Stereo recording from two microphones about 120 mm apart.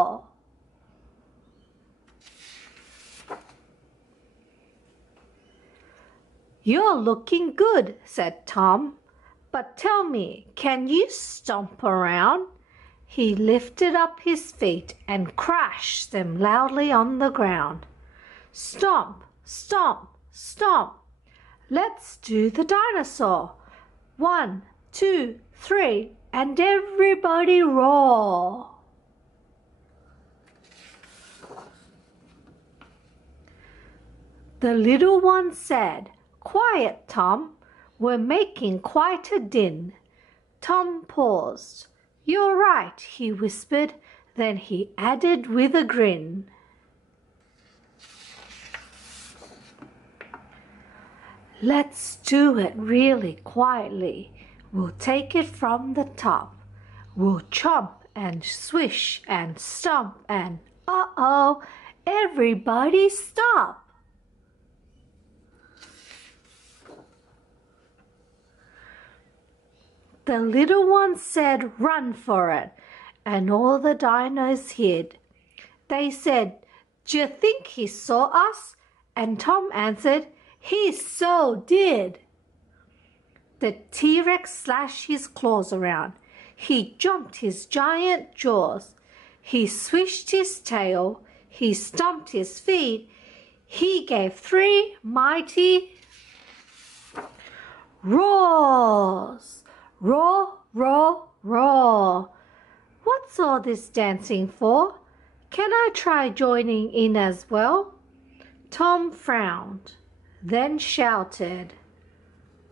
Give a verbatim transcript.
You're looking good, said Tom. But tell me, can you stomp around? He lifted up his feet and crashed them loudly on the ground. Stomp, stomp, stomp. Let's do the dinosaur. One, two, three, and everybody roar. The little one said, Quiet, Tom. We're making quite a din. Tom paused. You're right, he whispered. Then he added with a grin. Let's do it really quietly. We'll take it from the top. We'll chomp and swish and stomp and uh-oh, everybody stop. The little one said, Run for it, and all the dinos hid. They said, D'you think he saw us? And Tom answered, He so did. The T-Rex slashed his claws around. He jumped his giant jaws. He swished his tail. He stomped his feet. He gave three mighty roars. Roar, roar, roar. What's all this dancing for? Can I try joining in as well? Tom frowned, then shouted,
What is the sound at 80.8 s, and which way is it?
Speech, centre (ahead or behind).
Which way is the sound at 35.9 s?
25° left (ahead or behind).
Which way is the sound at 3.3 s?
Centre (ahead or behind).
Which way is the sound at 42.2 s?
20° left (ahead or behind).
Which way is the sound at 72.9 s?
20° right (ahead or behind).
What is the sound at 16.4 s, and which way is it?
A woman's voice, 20° right (ahead or behind).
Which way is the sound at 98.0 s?
25° left (ahead or behind).